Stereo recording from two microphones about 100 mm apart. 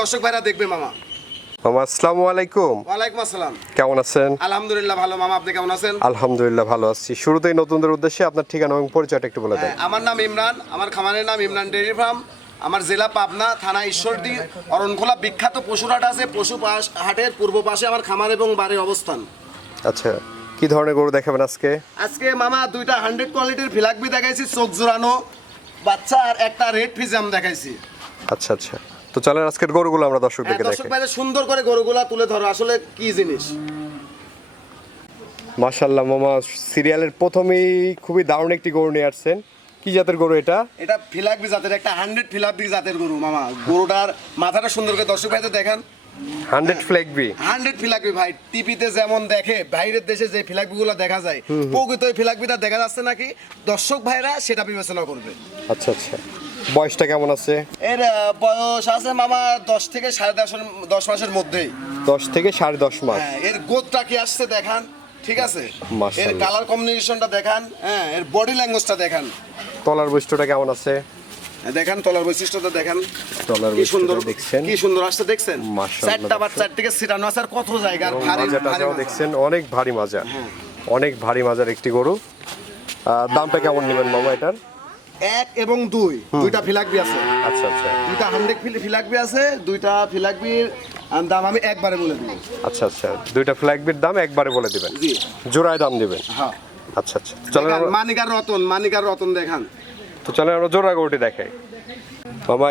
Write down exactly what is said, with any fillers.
দর্শক ভাইরা দেখবে মামা। মামা আসসালামু আলাইকুম। ওয়ালাইকুম আসসালাম। কেমন আছেন? আলহামদুলিল্লাহ ভালো। মামা আপনি কেমন আছেন? আলহামদুলিল্লাহ ভালো আছি। শুরুতেই নতুনদের উদ্দেশ্যে আপনার ঠিকানা এবং পরিচয়টা একটু বলে দেন। আমার নাম ইমরান, আমার খামারের নাম ইমরান ডেইরি ফার্ম। আমার জেলা পাবনা, থানা ঈশ্বরদী, অরণখোলা। বিখ্যাত পশুর হাট আছে, পশু হাটের পূর্ব পাশে আমার খামার এবং বাড়ির অবস্থান। আচ্ছা, কি ধরনের গরু দেখাবেন আজকে? আজকে মামা দুইটা হান্ড্রেড কোয়ালিটির ফিলাকবি দেখাইছি, চোখ জোড়ানো বাচ্চা, আর একটা রেড ফিজাম দেখাইছি। আচ্ছা আচ্ছা, তো চলেন আজকের গরুগুলো আমরা দর্শকদেরকে দেখাই। দর্শক ভাইরা সুন্দর করে গরুগুলো তুলে ধরো, আসলে কি জিনিস। মাশাআল্লাহ মামা, সিরিয়ালের প্রথমেই খুবই দারুণ একটি গরু নিয়ে আসছেন। কি জাতের গরু এটা? এটা ফিলাকবি জাতের, একটা হান্ড্রেড ফিলাকবি জাতের গরু মামা। গরুটার মাথাটা সুন্দর করে দর্শক ভাইদের দেখান। হান্ড্রেড ফিলাকবি, হান্ড্রেড ফিলাকবি ভাই। টিভিতে যেমন দেখে, বাইরের দেশে যে ফিলাকবিগুলো দেখা যায়, প্রকৃত ওই ফিলাকবিটা দেখা যাচ্ছে নাকি দর্শক ভাইরা সেটা বিবেচনা করবে। আচ্ছা আচ্ছা, বয়সটা কেমন আছে? এর বয়স আছে মামা দশ থেকে সাড়ে দশ দশ মাসের মধ্যেই। দশ থেকে সাড়ে দশ মাস। এর গোদটা কি আসছে দেখান, ঠিক আছে? এর কালার কম্বিনেশনটা দেখান, হ্যাঁ, এর বডি ল্যাঙ্গুয়েজটা দেখান। তলার বৈশিষ্ট্যটা কেমন আছে দেখেন, তলার বৈশিষ্ট্যটা দেখেন। তলার কি সুন্দর দেখছেন, কি সুন্দর আসছে দেখছেন। চারটা বাচ্চা থেকে সিটানো আছে, আর কত জায়গা ভারী দেখছেন, অনেক ভারী মাজা, অনেক ভারী মাজার একটি গরু। দামটা কেমন নেবেন মামা এটার? এক এবং দুই, দুইটা ফিলাকবি আছে। আচ্ছা আচ্ছা, দুইটা হান্ড্রেড ফিলাকবি আছে। দুইটা ফিলাকবির দাম আমি একবারে বলে দিব। আচ্ছা আচ্ছা, দুইটা ফিলাকবির দাম একবারে বলে দিবেন? জি, জোড়ায় দাম দিবেন। হ্যাঁ, আচ্ছা আচ্ছা, চলেন মানিকার রতন, মানিকার রতন দেখান। তো চলেন আমরা জোড়া গরুটি দেখাই মামা।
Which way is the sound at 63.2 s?
25° right (ahead or behind).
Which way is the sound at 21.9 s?
15° right (ahead or behind).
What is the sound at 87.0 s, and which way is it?
Speech, 50° left (ahead or behind).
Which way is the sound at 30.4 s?
15° right (ahead or behind).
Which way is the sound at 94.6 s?
Centre (ahead or behind).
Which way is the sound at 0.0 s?
Centre (ahead or behind).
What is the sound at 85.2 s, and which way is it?
A man's voice, 30° right (ahead or behind).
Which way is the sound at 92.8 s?
5° left (ahead or behind).